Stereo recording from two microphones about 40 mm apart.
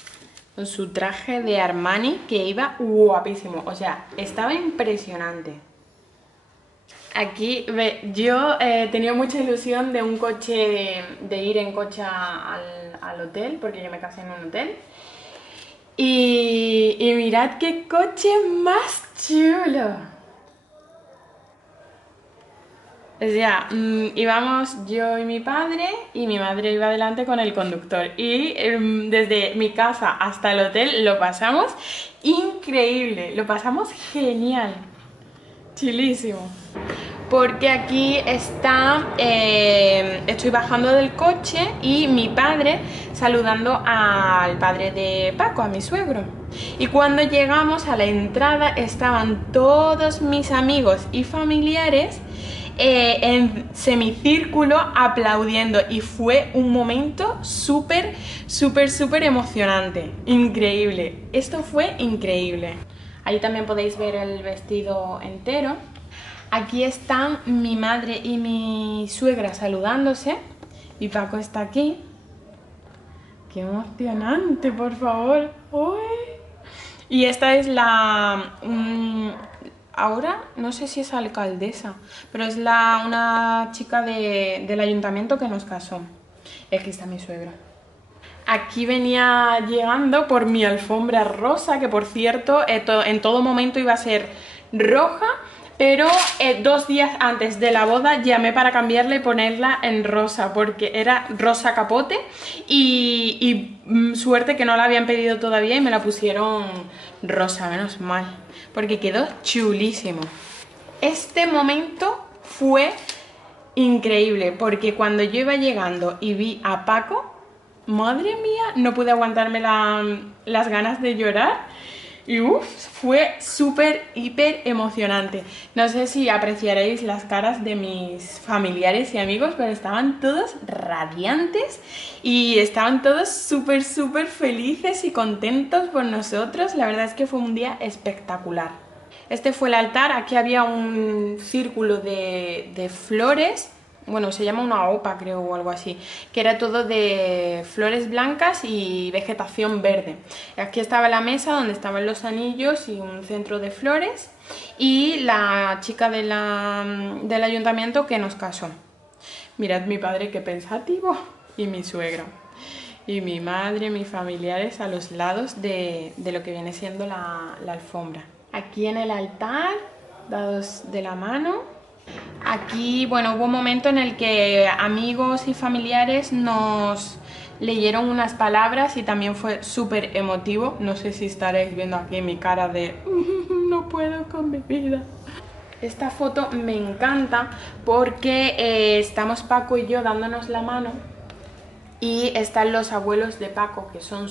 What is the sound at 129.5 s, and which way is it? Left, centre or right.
A woman's voice, centre.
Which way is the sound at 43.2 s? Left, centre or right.
Centre.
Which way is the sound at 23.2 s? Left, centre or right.
Centre.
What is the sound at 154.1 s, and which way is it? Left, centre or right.
A woman's voice, right.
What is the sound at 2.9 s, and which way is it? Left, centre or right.
Speech, right.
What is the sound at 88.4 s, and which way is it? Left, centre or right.
A woman's voice, centre.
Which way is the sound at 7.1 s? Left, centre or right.
Centre.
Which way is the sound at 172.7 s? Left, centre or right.
Centre.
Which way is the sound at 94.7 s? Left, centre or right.
Right.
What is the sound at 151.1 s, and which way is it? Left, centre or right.
A woman's voice, centre.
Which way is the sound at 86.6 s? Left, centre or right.
Centre.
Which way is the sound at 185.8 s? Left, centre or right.
Right.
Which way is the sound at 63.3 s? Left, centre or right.
Right.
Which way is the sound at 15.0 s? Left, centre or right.
Right.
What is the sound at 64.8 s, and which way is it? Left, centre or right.
A woman's voice, right.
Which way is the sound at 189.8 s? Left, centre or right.
Right.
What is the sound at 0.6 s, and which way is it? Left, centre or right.
Speech, centre.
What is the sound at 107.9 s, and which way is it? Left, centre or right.
A woman's voice, centre.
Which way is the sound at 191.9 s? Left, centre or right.
Right.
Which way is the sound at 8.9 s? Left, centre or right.
Right.